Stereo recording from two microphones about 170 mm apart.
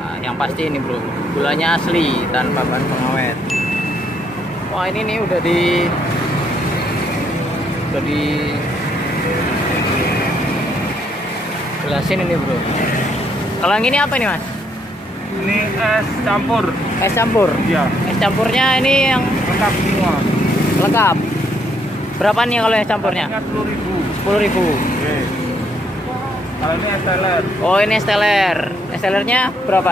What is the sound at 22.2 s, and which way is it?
Speech, 5° left (ahead or behind).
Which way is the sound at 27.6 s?
5° left (ahead or behind).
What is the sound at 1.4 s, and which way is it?
Speech, 5° left (ahead or behind).